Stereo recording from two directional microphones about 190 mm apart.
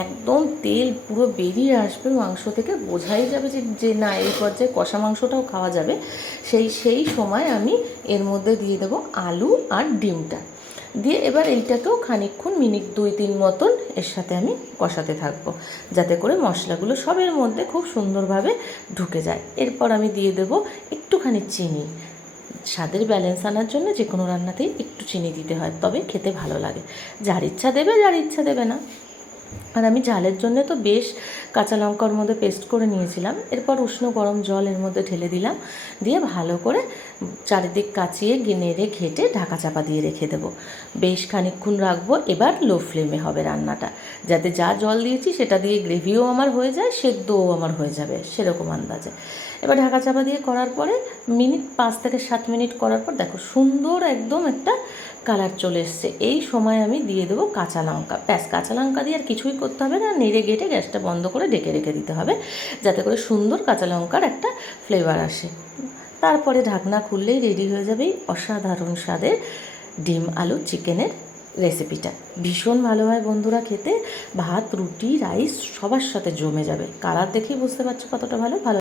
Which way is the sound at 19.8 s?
10° left (ahead or behind).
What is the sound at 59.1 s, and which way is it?
Speech, 10° left (ahead or behind).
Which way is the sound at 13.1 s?
10° left (ahead or behind).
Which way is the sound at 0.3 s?
10° left (ahead or behind).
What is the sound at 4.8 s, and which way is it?
Speech, 10° left (ahead or behind).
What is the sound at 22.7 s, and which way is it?
A woman's voice, 5° left (ahead or behind).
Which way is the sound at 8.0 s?
20° left (ahead or behind).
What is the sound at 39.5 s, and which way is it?
A woman's voice, 15° left (ahead or behind).